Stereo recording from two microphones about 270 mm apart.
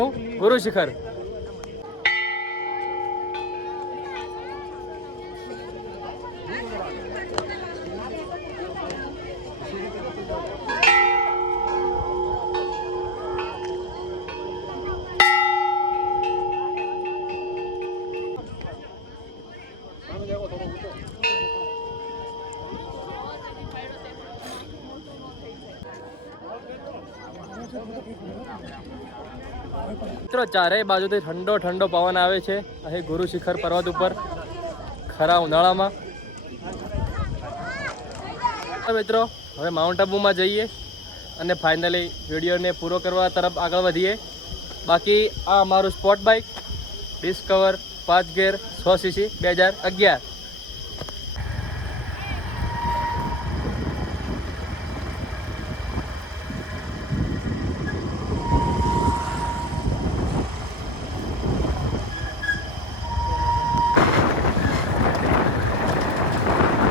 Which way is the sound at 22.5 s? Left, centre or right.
Left.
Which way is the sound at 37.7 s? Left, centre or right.
Centre.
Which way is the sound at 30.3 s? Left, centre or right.
Centre.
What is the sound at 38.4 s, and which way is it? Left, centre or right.
Speech, centre.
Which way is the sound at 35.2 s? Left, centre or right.
Centre.